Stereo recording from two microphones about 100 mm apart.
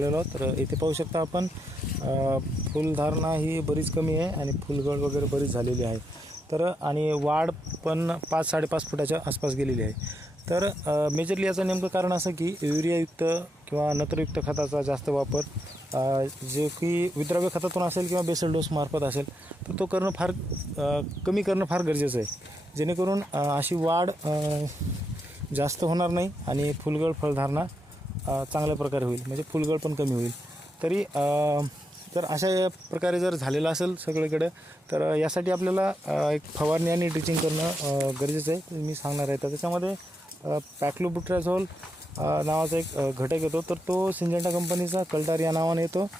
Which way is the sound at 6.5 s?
35° right (ahead or behind).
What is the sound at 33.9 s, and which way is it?
Speech, 20° right (ahead or behind).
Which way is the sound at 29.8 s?
40° right (ahead or behind).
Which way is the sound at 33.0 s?
5° right (ahead or behind).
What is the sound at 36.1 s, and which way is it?
Speech, 5° right (ahead or behind).